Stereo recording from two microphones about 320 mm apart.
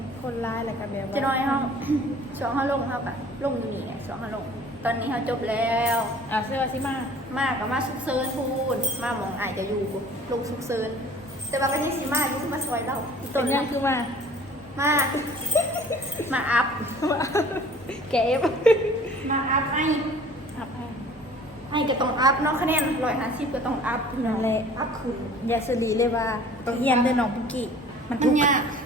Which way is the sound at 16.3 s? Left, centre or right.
Centre.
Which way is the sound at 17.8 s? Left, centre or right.
Centre.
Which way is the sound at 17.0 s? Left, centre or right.
Centre.